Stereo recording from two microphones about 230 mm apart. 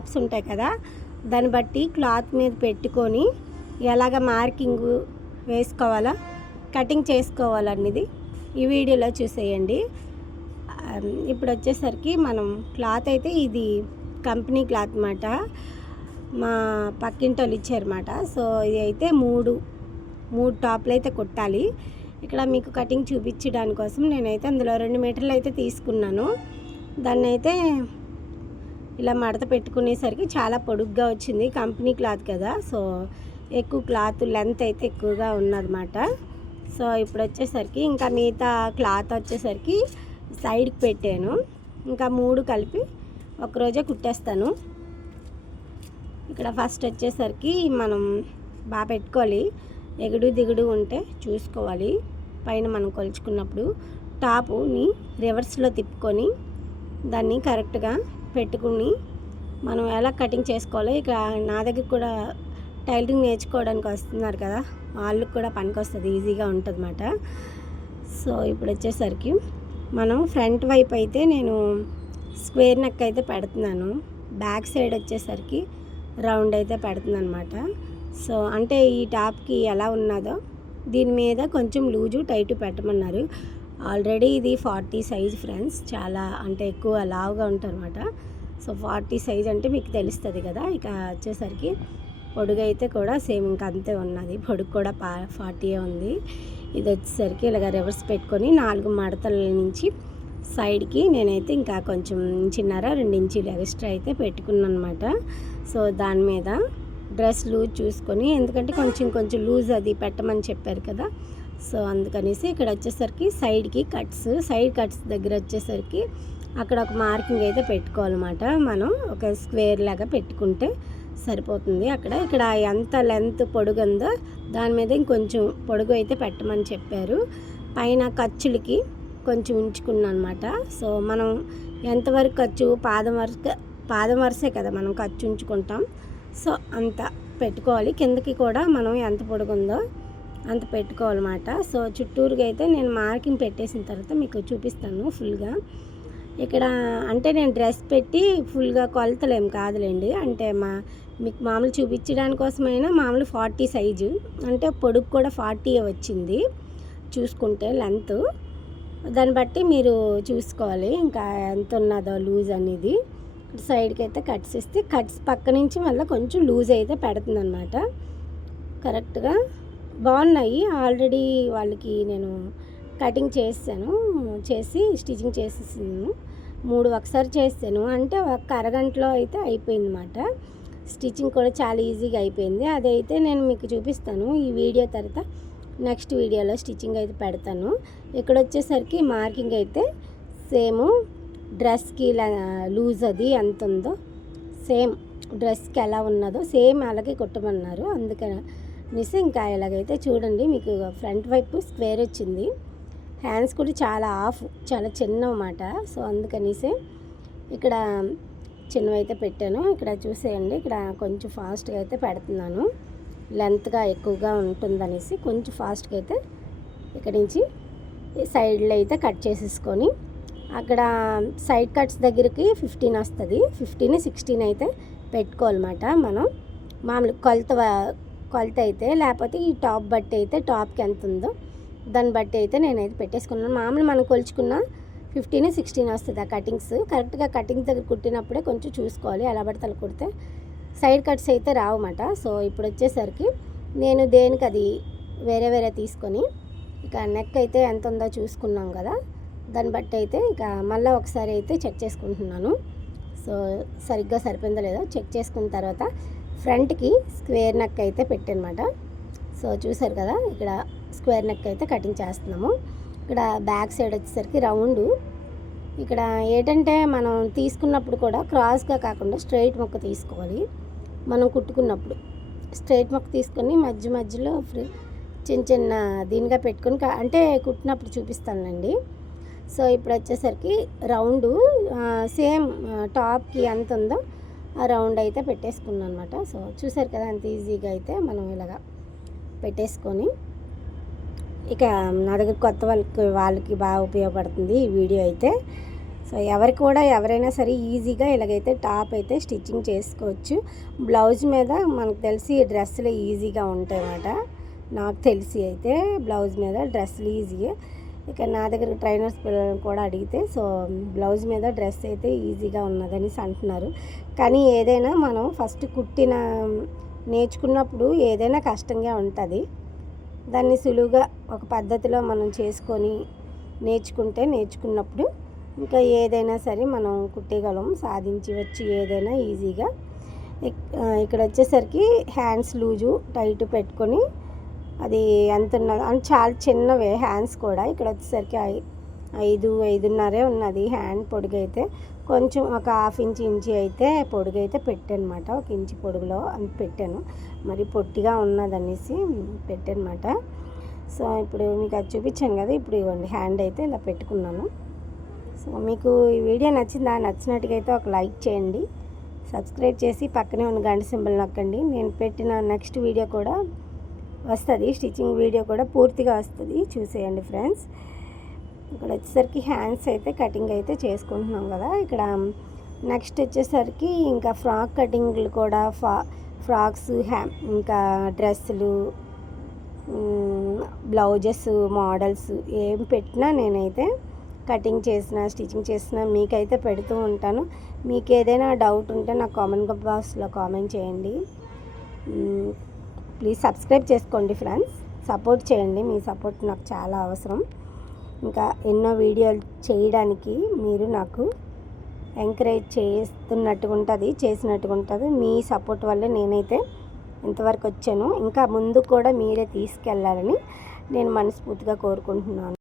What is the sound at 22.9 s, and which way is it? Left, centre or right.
A woman's voice, centre.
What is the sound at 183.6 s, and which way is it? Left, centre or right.
A woman's voice, centre.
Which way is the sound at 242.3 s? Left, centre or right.
Centre.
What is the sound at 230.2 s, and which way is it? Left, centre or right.
A woman's voice, centre.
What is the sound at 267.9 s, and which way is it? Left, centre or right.
A woman's voice, centre.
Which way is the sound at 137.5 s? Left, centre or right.
Centre.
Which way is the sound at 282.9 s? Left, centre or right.
Centre.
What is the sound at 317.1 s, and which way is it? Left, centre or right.
A woman's voice, centre.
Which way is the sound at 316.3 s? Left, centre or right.
Centre.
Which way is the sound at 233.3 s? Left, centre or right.
Centre.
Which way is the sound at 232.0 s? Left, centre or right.
Centre.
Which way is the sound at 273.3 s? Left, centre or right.
Right.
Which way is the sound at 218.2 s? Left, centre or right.
Centre.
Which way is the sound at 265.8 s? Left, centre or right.
Centre.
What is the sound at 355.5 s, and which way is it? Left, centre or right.
A woman's voice, centre.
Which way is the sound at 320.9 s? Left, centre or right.
Centre.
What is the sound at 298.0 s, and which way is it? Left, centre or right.
A woman's voice, centre.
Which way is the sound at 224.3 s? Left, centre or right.
Centre.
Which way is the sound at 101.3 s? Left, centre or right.
Centre.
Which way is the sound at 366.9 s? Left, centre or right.
Centre.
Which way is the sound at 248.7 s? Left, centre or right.
Centre.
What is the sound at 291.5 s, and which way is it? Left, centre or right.
A woman's voice, centre.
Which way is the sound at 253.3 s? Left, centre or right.
Centre.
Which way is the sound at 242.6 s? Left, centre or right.
Centre.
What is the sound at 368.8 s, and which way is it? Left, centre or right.
A woman's voice, centre.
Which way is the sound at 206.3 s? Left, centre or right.
Centre.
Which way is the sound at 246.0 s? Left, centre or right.
Centre.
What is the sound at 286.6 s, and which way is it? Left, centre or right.
A woman's voice, centre.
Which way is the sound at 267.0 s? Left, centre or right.
Centre.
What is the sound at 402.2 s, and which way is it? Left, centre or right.
A woman's voice, centre.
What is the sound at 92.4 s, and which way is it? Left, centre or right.
A woman's voice, centre.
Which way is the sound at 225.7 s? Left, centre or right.
Centre.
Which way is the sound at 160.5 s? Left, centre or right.
Centre.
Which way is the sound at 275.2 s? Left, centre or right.
Centre.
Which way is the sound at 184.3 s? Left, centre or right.
Right.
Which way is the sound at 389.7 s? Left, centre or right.
Centre.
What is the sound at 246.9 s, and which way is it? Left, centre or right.
A woman's voice, centre.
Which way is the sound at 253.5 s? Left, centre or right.
Centre.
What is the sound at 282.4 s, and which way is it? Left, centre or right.
A woman's voice, centre.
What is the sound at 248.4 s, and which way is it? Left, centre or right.
A woman's voice, centre.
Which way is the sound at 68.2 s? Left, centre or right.
Centre.